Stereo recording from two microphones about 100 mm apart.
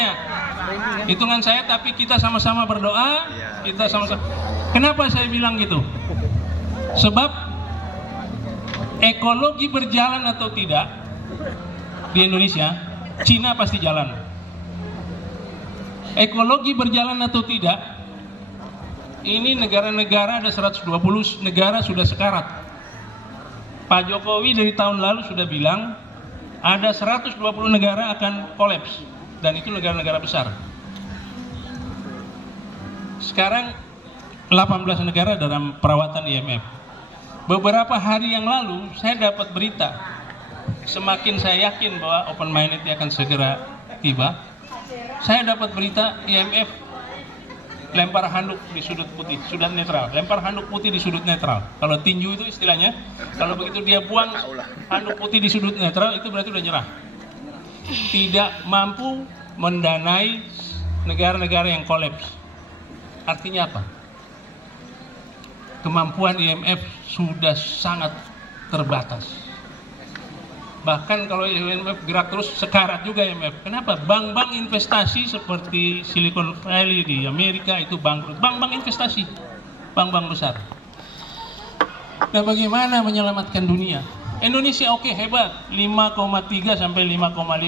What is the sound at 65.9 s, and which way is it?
A man's voice, 15° left (ahead or behind).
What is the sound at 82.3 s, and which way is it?
A man's voice, 35° left (ahead or behind).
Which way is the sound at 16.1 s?
15° left (ahead or behind).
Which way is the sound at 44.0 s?
15° left (ahead or behind).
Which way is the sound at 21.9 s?
20° left (ahead or behind).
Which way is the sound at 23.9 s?
20° left (ahead or behind).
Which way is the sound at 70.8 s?
15° left (ahead or behind).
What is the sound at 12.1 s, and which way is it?
A man's voice, 15° left (ahead or behind).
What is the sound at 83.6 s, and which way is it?
A man's voice, 25° left (ahead or behind).